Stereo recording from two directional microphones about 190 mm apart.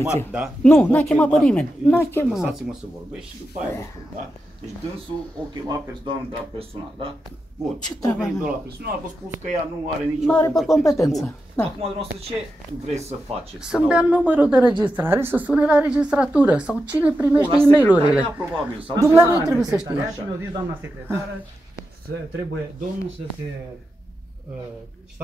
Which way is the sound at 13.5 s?
5° right (ahead or behind).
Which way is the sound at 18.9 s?
15° right (ahead or behind).